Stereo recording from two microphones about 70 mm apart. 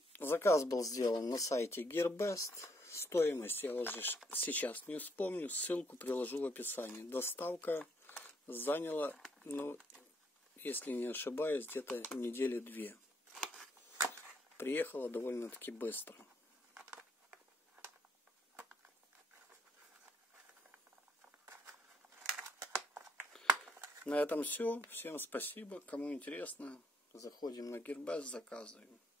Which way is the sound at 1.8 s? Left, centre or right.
Left.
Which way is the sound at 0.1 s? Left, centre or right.
Left.